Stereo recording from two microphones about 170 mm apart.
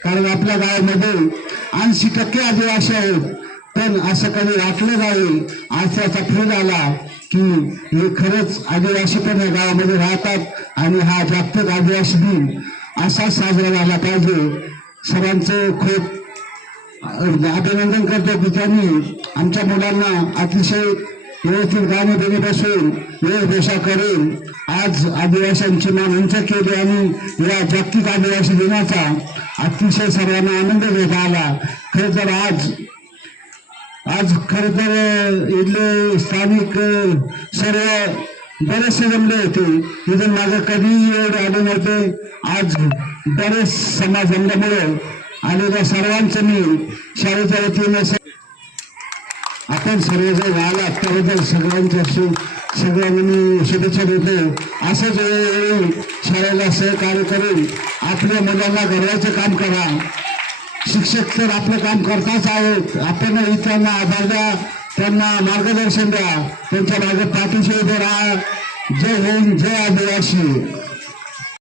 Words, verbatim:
कारण आपल्या गावामध्ये ऐंशी टक्के आदिवासी आहेत, पण असं कधी वाटलं नाही आशाचा फोन आला की हे खरंच आदिवासी पण या गावामध्ये राहतात आणि हा जागतिक आदिवासी दिन असा साजरा झाला पाहिजे. सर्वांचं खूप अभिनंदन करतो की त्यांनी आमच्या मुलांना अतिशय व्यवस्थित गाणे बिणे बसून वेशभूषा करून आज आदिवासींची मान उंच केली आणि या जागतिक आदिवासी दिनाचा अतिशय सर्वांना आनंद घेता आला. खरं तर आज आज खरं तर इथले स्थानिक सर्व बरेचसे जमले होते. इथून माझं कधीही एवढे आले नव्हते. आज बरेच समाज जमल्यामुळे आलेल्या सर्वांचं मी शाळेच्या वतीने आपण सर्वजण आलात त्याबद्दल सगळ्यांच्या सगळ्यांनी मी शुभेच्छा देतो. असंच वेळोवेळी शाळेला सहकार्य करून आपल्या मुलांना घडवायचं काम करा. शिक्षक तर आपलं काम करताच आहेत, आपण इतरांना आधार द्या, त्यांना मार्गदर्शन द्या, त्यांच्या मागे पाठीशी उभे राहा. जय हिंद, जय आदिवासी.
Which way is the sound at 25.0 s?
65° left (ahead or behind).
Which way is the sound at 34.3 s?
65° left (ahead or behind).